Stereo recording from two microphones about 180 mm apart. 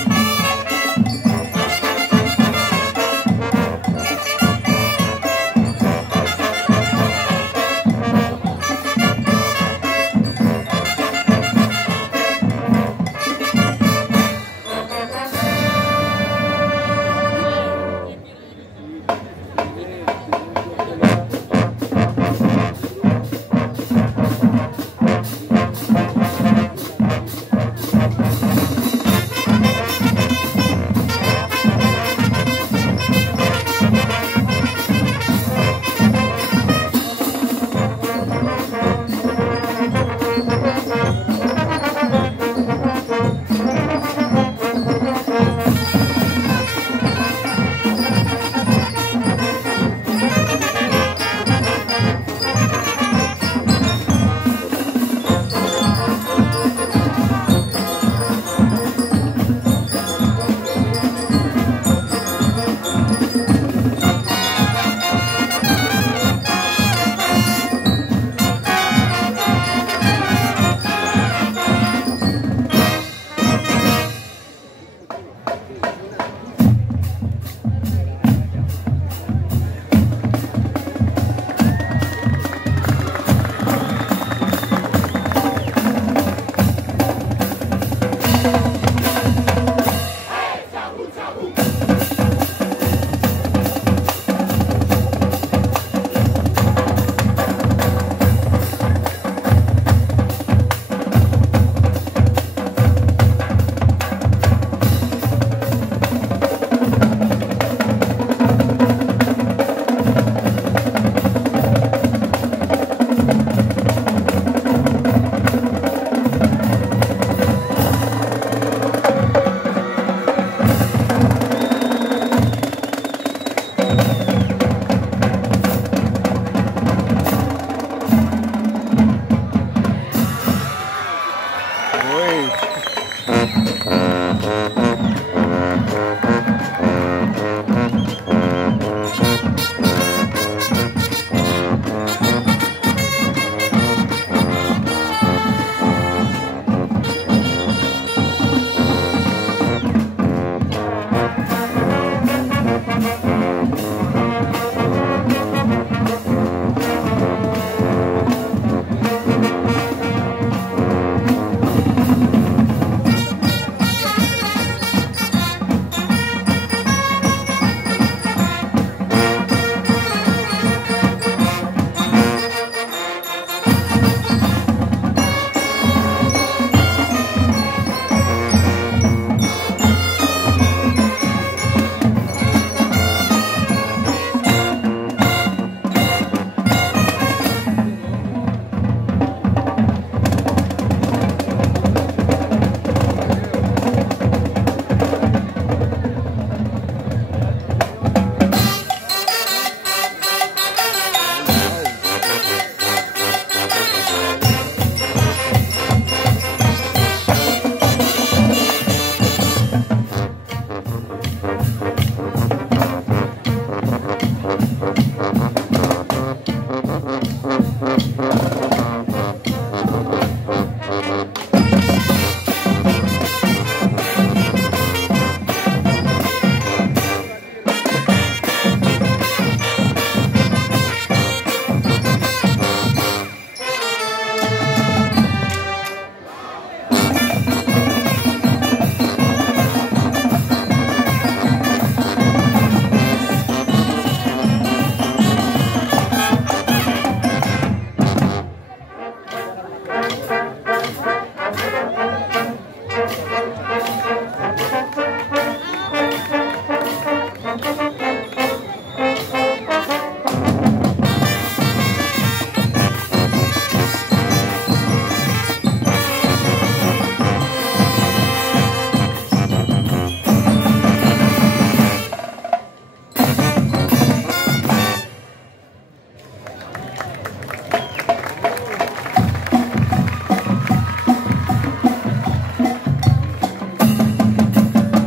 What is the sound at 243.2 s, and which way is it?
Music, centre (ahead or behind).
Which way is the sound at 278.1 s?
10° right (ahead or behind).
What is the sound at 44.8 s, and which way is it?
Music, 5° right (ahead or behind).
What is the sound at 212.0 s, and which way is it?
Music, 15° right (ahead or behind).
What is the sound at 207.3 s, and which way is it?
Music, 30° left (ahead or behind).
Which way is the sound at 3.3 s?
5° left (ahead or behind).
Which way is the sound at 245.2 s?
5° left (ahead or behind).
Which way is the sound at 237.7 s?
10° left (ahead or behind).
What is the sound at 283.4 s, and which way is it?
Music, 20° right (ahead or behind).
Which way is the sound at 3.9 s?
10° right (ahead or behind).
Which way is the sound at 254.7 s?
5° left (ahead or behind).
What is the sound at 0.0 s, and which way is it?
Music, 10° right (ahead or behind).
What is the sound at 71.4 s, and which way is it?
Music, 5° right (ahead or behind).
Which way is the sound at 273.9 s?
10° right (ahead or behind).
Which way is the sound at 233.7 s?
5° left (ahead or behind).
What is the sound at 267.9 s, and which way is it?
Music, 10° left (ahead or behind).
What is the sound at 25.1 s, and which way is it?
Music, centre (ahead or behind).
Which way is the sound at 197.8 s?
5° left (ahead or behind).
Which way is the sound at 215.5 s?
20° right (ahead or behind).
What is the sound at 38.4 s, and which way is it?
Music, 10° right (ahead or behind).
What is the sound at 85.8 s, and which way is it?
Music, 5° left (ahead or behind).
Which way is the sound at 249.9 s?
10° left (ahead or behind).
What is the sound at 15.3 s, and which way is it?
Music, 20° right (ahead or behind).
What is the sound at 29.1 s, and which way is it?
Music, centre (ahead or behind).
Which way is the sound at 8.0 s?
5° left (ahead or behind).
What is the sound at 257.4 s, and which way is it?
Music, 5° left (ahead or behind).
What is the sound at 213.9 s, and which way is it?
Music, 20° left (ahead or behind).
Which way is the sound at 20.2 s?
5° right (ahead or behind).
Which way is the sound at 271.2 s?
10° left (ahead or behind).